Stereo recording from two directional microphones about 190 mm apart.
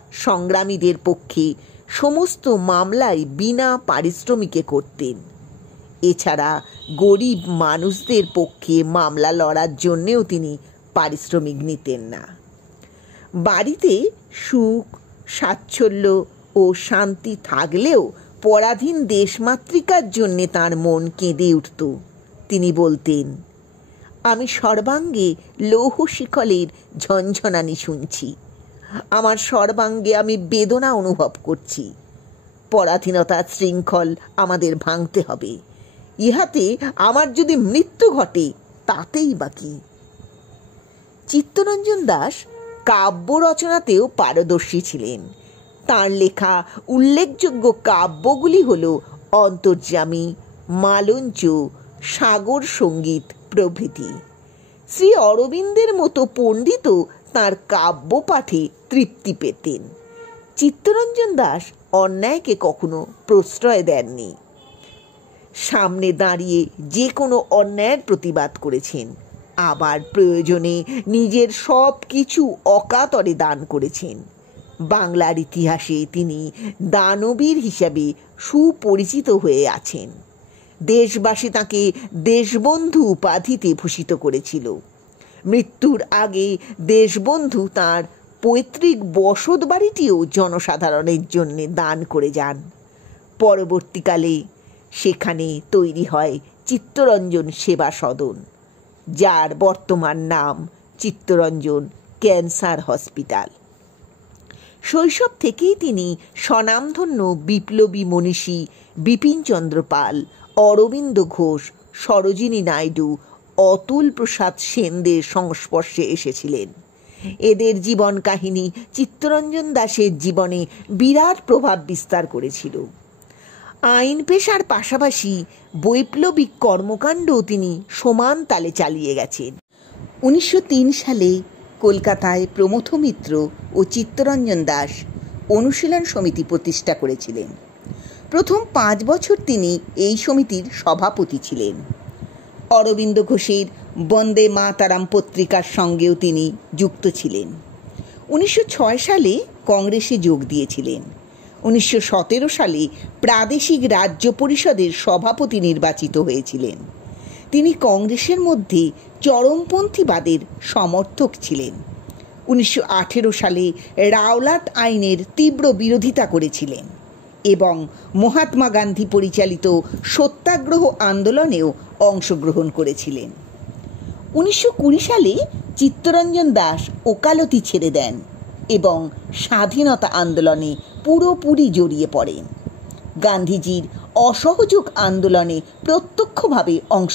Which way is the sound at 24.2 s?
35° left (ahead or behind).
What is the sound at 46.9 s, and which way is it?
A woman's voice, 35° left (ahead or behind).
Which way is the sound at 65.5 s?
35° left (ahead or behind).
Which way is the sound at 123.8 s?
40° left (ahead or behind).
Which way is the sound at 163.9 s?
45° left (ahead or behind).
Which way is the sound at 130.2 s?
25° left (ahead or behind).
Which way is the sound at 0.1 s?
35° left (ahead or behind).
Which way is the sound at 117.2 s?
40° left (ahead or behind).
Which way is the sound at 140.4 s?
20° left (ahead or behind).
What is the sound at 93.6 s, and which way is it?
A woman's voice, 40° left (ahead or behind).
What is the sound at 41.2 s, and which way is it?
A woman's voice, 25° left (ahead or behind).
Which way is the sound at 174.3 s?
35° left (ahead or behind).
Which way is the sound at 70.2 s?
40° left (ahead or behind).